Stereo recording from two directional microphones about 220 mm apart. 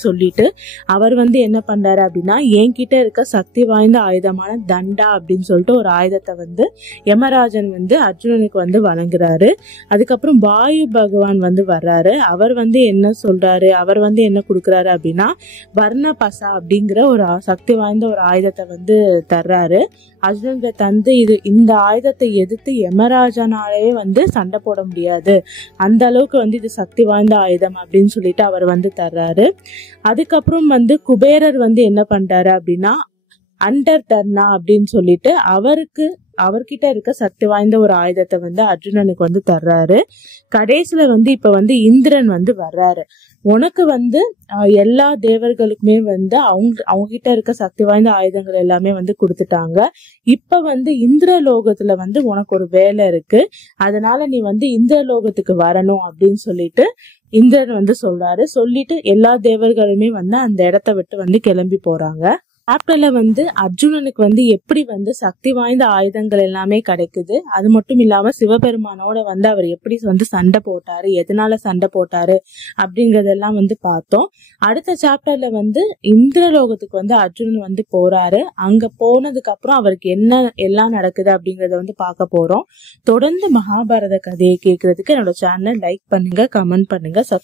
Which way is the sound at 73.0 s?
30° right (ahead or behind).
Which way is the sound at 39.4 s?
35° right (ahead or behind).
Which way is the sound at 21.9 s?
15° right (ahead or behind).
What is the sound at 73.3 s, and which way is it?
Speech, 15° right (ahead or behind).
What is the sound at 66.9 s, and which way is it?
Speech, 25° right (ahead or behind).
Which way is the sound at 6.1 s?
35° right (ahead or behind).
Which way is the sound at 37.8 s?
35° right (ahead or behind).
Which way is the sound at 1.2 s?
30° right (ahead or behind).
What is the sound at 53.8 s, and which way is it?
Speech, 45° right (ahead or behind).